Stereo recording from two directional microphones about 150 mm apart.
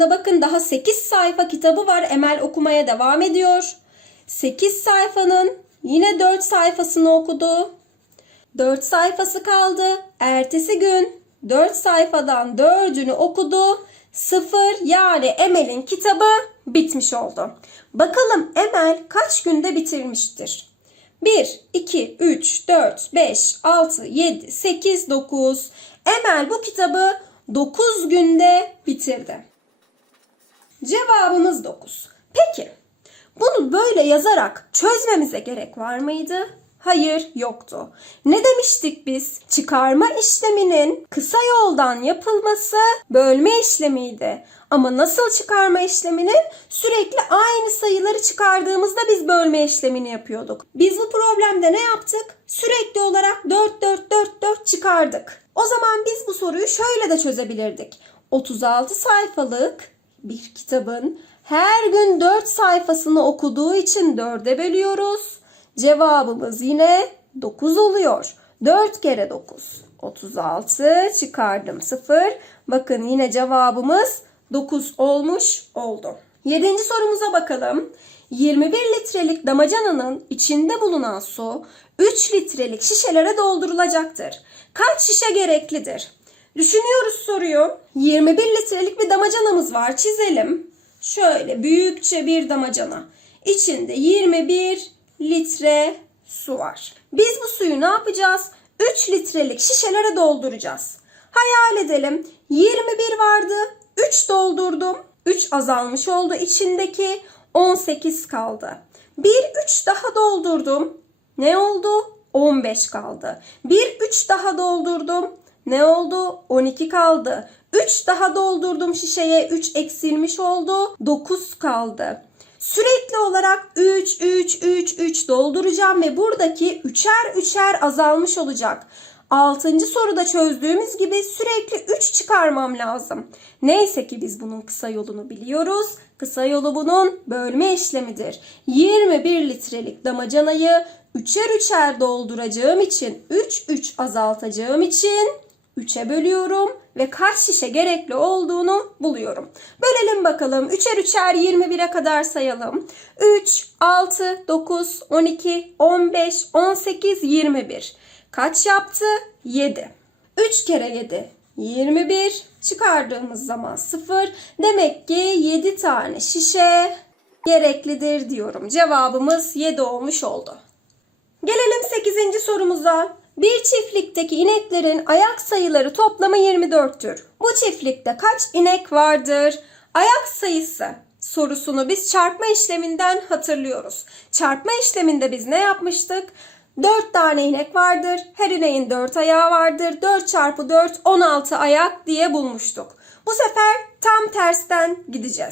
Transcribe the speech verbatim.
Bakın daha sekiz sayfa kitabı var. Emel okumaya devam ediyor. sekiz sayfanın yine dört sayfasını okudu. dört sayfası kaldı. Ertesi gün dört sayfadan dördünü okudu. sıfır yani Emel'in kitabı bitmiş oldu. Bakalım Emel kaç günde bitirmiştir? bir, iki, üç, dört, beş, altı, yedi, sekiz, dokuz. Emel bu kitabı dokuz günde bitirdi. Cevabımız dokuz. Peki bunu böyle yazarak çözmemize gerek var mıydı? Hayır, yoktu. Ne demiştik biz? Çıkarma işleminin kısa yoldan yapılması bölme işlemiydi. Ama nasıl çıkarma işleminin? Sürekli aynı sayıları çıkardığımızda biz bölme işlemini yapıyorduk. Biz bu problemde ne yaptık? Sürekli olarak dört, dört, dört, dört çıkardık. O zaman biz bu soruyu şöyle de çözebilirdik. otuz altı sayfalık bir kitabın her gün dört sayfasını okuduğu için dörde bölüyoruz. Cevabımız yine dokuz oluyor. dört kere dokuz. otuz altı çıkardım sıfır. Bakın yine cevabımız dokuz olmuş oldu. yedinci sorumuza bakalım. yirmi bir litrelik damacananın içinde bulunan su üç litrelik şişelere doldurulacaktır. Kaç şişe gereklidir? Düşünüyoruz soruyu. yirmi bir litrelik bir damacanamız var. Çizelim. Şöyle büyükçe bir damacana. İçinde yirmi bir litre su var. Biz bu suyu ne yapacağız? üç litrelik şişelere dolduracağız. Hayal edelim. yirmi bir vardı. üç doldurdum. üç azalmış oldu içindeki. on sekiz kaldı. bir üç daha doldurdum. Ne oldu? on beş kaldı. bir üç daha doldurdum. Ne oldu? on iki kaldı. üç daha doldurdum şişeye. üç eksilmiş oldu. dokuz kaldı. Sürekli olarak üç, üç, üç, üç dolduracağım ve buradaki üçer üçer azalmış olacak. altıncı soruda çözdüğümüz gibi sürekli üç çıkarmam lazım. Neyse ki biz bunun kısa yolunu biliyoruz. Kısa yolu bunun bölme işlemidir. yirmi bir litrelik damacanayı üçer üçer dolduracağım için, üç, üç azaltacağım için üçe bölüyorum ve kaç şişe gerekli olduğunu buluyorum. Bölelim bakalım. üçer üçer yirmi bire kadar sayalım. üç, altı, dokuz, on iki, on beş, on sekiz, yirmi bir. Kaç yaptı? yedi. üç kere yedi. yirmi bir. Çıkardığımız zaman sıfır. Demek ki yedi tane şişe gereklidir diyorum. Cevabımız yedi olmuş oldu. Gelelim sekizinci sorumuza. Bir çiftlikteki ineklerin ayak sayıları toplamı yirmi dörttür. Bu çiftlikte kaç inek vardır? Ayak sayısı sorusunu biz çarpma işleminden hatırlıyoruz. Çarpma işleminde biz ne yapmıştık? dört tane inek vardır. Her ineğin dört ayağı vardır. dört çarpı dört on altı ayak diye bulmuştuk. Bu sefer tam tersten gideceğiz.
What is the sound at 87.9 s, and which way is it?
Speech, 20° left (ahead or behind).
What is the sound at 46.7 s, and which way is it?
A woman's voice, 30° left (ahead or behind).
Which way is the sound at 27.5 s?
40° left (ahead or behind).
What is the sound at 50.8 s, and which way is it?
A woman's voice, 45° left (ahead or behind).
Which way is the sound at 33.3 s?
20° left (ahead or behind).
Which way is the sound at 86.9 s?
10° left (ahead or behind).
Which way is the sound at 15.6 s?
15° left (ahead or behind).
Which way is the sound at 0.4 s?
50° left (ahead or behind).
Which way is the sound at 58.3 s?
40° left (ahead or behind).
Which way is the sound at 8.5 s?
30° left (ahead or behind).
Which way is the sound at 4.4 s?
55° left (ahead or behind).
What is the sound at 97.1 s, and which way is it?
A woman's voice, 20° left (ahead or behind).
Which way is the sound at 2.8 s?
50° left (ahead or behind).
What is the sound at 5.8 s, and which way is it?
A woman's voice, 70° left (ahead or behind).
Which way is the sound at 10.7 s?
65° left (ahead or behind).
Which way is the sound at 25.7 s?
20° left (ahead or behind).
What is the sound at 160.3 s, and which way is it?
A child's voice, 30° left (ahead or behind).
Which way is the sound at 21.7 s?
45° left (ahead or behind).